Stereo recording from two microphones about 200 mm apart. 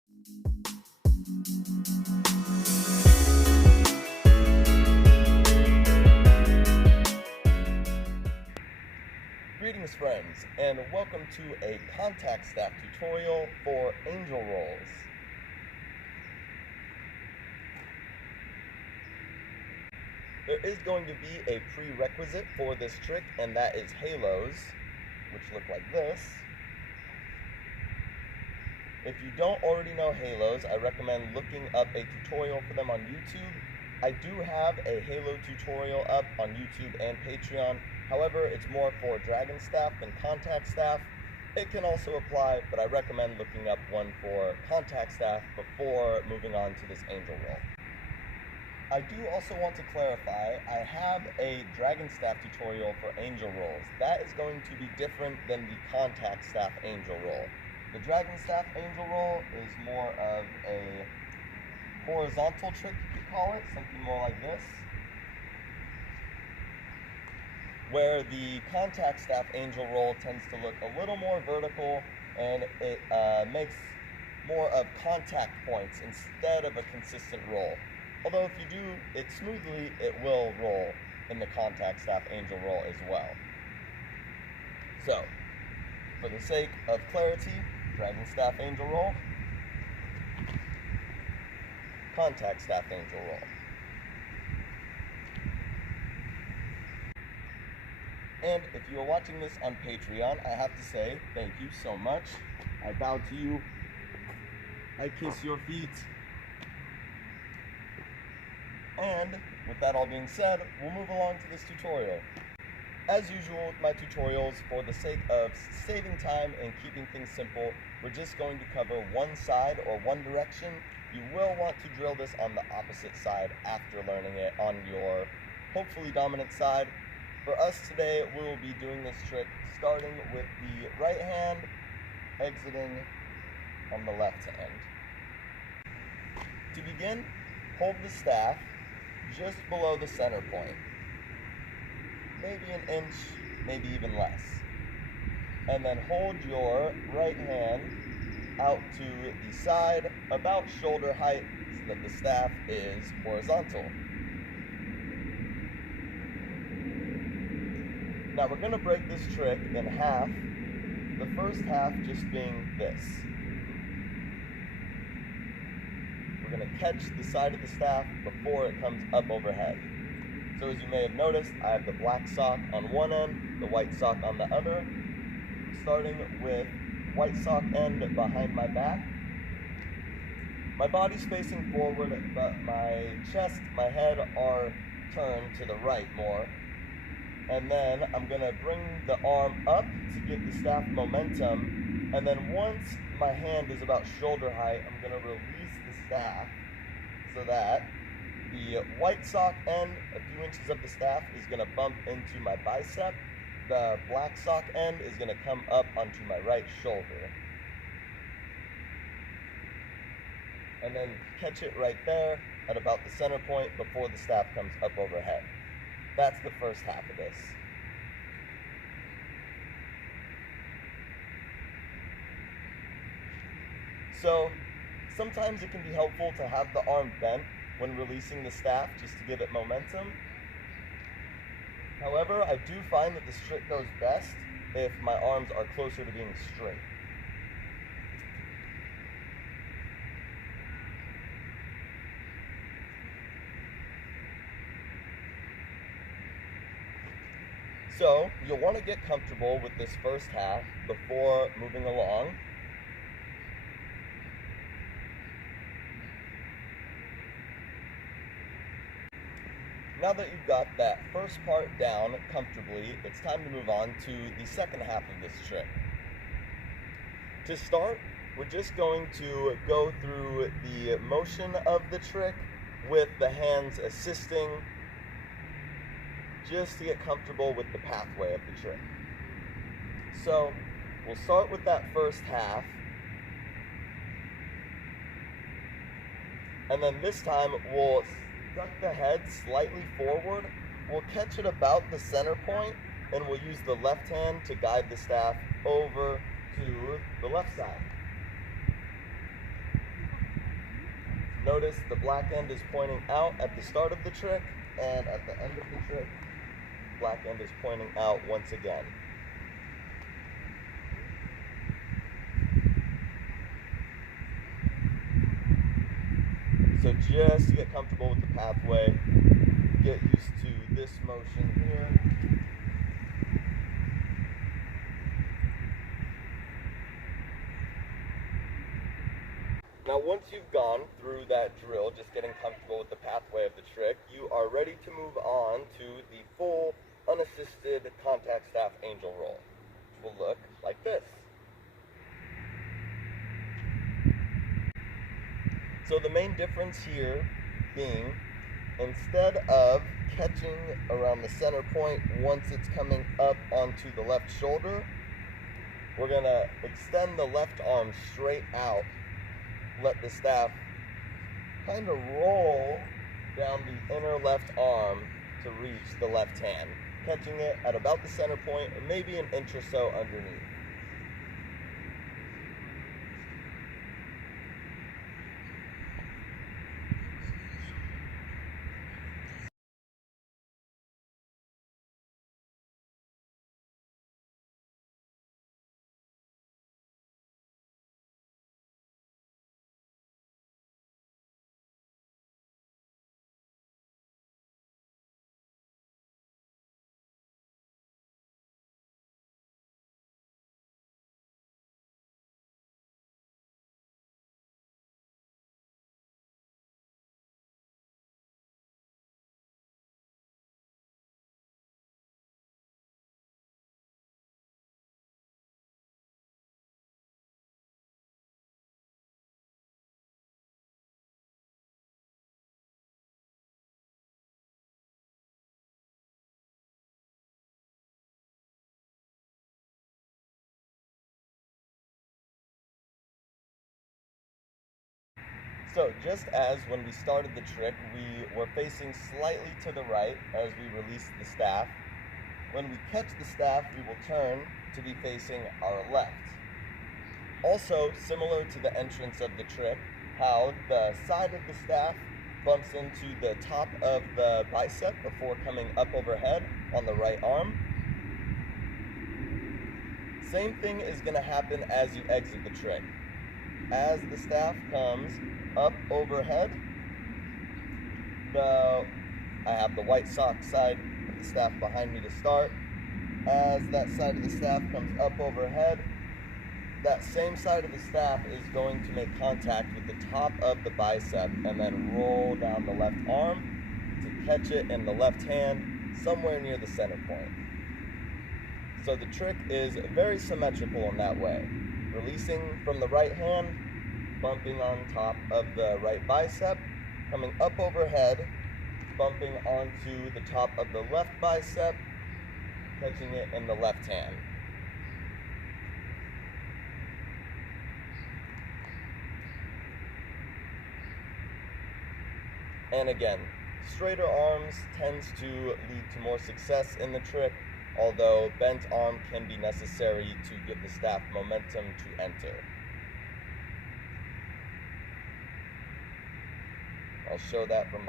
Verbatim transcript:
Greetings friends, and welcome to a contact staff tutorial for angel rolls. There is going to be a prerequisite for this trick, and that is halos, which look like this. If you don't already know halos, I recommend looking up a tutorial for them on YouTube. I do have a halo tutorial up on YouTube and Patreon. However, it's more for dragon staff than contact staff. It can also apply, but I recommend looking up one for contact staff before moving on to this angel roll. I do also want to clarify, I have a dragon staff tutorial for angel rolls. That is going to be different than the contact staff angel roll. The dragon staff angel roll is more of a horizontal trick, you could call it, something more like this. Where the contact staff angel roll tends to look a little more vertical, and it uh, makes more of contact points instead of a consistent roll. Although if you do it smoothly, it will roll in the contact staff angel roll as well. So, for the sake of clarity, dragon staff angel roll, contact staff angel roll. And if you are watching this on Patreon, I have to say thank you so much. I bow to you. I kiss your feet. And with that all being said, we'll move along to this tutorial. As usual with my tutorials, for the sake of saving time and keeping things simple, we're just going to cover one side or one direction. You will want to drill this on the opposite side after learning it on your hopefully dominant side. For us today, we will be doing this trick starting with the right hand, exiting on the left hand. To begin, hold the staff just below the center point. Maybe an inch, maybe even less. And then hold your right hand out to the side, about shoulder height, so that the staff is horizontal. Now we're going to break this trick in half, the first half just being this. We're going to catch the side of the staff before it comes up overhead. So as you may have noticed, I have the black sock on one end, the white sock on the other. Starting with white sock end behind my back. My body's facing forward, but my chest, my head are turned to the right more. And then I'm going to bring the arm up to give the staff momentum. And then once my hand is about shoulder height, I'm going to release the staff so that the white sock end, a few inches of the staff, is going to bump into my bicep. The black sock end is going to come up onto my right shoulder. And then catch it right there at about the center point before the staff comes up overhead. That's the first half of this. So, sometimes it can be helpful to have the arm bent when releasing the staff just to give it momentum. However, I do find that this trick goes best if my arms are closer to being straight. So, you'll want to get comfortable with this first half before moving along. Now that you've got that first part down comfortably, it's time to move on to the second half of this trick. To start, we're just going to go through the motion of the trick with the hands assisting, just to get comfortable with the pathway of the trick. So we'll start with that first half, and then this time we'll duck the head slightly forward. We'll catch it about the center point, and we'll use the left hand to guide the staff over to the left side. Notice the black end is pointing out at the start of the trick, and at the end of the trick, black end is pointing out once again. So just to get comfortable with the pathway, get used to this motion here. Now once you've gone through that drill, just getting comfortable with the pathway of the trick, you are ready to move on to the full unassisted contact staff angel roll, which will look like this. So the main difference here being, instead of catching around the center point once it's coming up onto the left shoulder, we're going to extend the left arm straight out, let the staff kind of roll down the inner left arm to reach the left hand, catching it at about the center point or maybe an inch or so underneath. So just as when we started the trick, we were facing slightly to the right as we released the staff. When we catch the staff, we will turn to be facing our left. Also, similar to the entrance of the trick, how the side of the staff bumps into the top of the bicep before coming up overhead on the right arm. Same thing is going to happen as you exit the trick. As the staff comes up overhead, the I have the white sock side of the staff behind me to start. As that side of the staff comes up overhead, that same side of the staff is going to make contact with the top of the bicep and then roll down the left arm to catch it in the left hand somewhere near the center point. So the trick is very symmetrical in that way. Releasing from the right hand, bumping on top of the right bicep, coming up overhead, bumping onto the top of the left bicep, catching it in the left hand. And again, straighter arms tends to lead to more success in the trick, although bent arm can be necessary to give the staff momentum to enter. I'll show that from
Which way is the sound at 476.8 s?
35° right (ahead or behind).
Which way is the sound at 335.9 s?
30° right (ahead or behind).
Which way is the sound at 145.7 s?
35° right (ahead or behind).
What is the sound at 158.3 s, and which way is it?
Speech, 30° right (ahead or behind).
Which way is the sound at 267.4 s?
25° right (ahead or behind).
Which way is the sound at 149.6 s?
35° right (ahead or behind).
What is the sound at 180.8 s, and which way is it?
Speech, 30° right (ahead or behind).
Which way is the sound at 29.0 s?
30° right (ahead or behind).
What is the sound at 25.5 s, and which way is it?
Speech, 35° right (ahead or behind).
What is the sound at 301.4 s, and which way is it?
Speech, 30° right (ahead or behind).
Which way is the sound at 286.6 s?
30° right (ahead or behind).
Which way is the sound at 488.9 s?
35° right (ahead or behind).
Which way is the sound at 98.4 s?
30° right (ahead or behind).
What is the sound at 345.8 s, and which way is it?
Speech, 35° right (ahead or behind).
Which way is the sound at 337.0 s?
35° right (ahead or behind).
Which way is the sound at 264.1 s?
30° right (ahead or behind).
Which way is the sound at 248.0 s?
35° right (ahead or behind).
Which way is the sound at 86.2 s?
35° right (ahead or behind).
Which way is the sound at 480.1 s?
35° right (ahead or behind).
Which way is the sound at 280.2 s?
30° right (ahead or behind).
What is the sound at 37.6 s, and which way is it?
Speech, 35° right (ahead or behind).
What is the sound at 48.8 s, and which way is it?
Speech, 35° right (ahead or behind).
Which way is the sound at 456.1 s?
30° right (ahead or behind).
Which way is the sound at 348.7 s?
30° right (ahead or behind).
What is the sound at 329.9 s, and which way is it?
Speech, 30° right (ahead or behind).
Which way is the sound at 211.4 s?
30° right (ahead or behind).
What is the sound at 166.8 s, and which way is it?
Speech, 30° right (ahead or behind).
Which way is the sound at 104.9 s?
35° right (ahead or behind).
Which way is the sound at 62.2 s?
35° right (ahead or behind).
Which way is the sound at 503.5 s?
35° right (ahead or behind).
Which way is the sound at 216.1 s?
30° right (ahead or behind).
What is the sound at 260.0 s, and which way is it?
Speech, 30° right (ahead or behind).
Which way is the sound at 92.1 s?
30° right (ahead or behind).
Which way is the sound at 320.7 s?
30° right (ahead or behind).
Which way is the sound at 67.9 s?
30° right (ahead or behind).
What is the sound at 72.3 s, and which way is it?
Speech, 30° right (ahead or behind).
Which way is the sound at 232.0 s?
30° right (ahead or behind).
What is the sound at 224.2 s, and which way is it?
Speech, 30° right (ahead or behind).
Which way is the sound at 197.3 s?
30° right (ahead or behind).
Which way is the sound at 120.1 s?
35° right (ahead or behind).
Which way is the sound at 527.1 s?
35° right (ahead or behind).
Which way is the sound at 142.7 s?
35° right (ahead or behind).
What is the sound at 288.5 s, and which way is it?
Speech, 25° right (ahead or behind).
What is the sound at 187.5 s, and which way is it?
Speech, 35° right (ahead or behind).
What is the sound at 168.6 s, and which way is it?
Speech, 30° right (ahead or behind).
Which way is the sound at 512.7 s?
35° right (ahead or behind).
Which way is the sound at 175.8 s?
30° right (ahead or behind).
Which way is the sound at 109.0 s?
30° right (ahead or behind).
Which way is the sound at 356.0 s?
35° right (ahead or behind).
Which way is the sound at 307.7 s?
25° right (ahead or behind).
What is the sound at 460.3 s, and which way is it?
Speech, 35° right (ahead or behind).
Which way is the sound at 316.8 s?
30° right (ahead or behind).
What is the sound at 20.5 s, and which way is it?
Speech, 35° right (ahead or behind).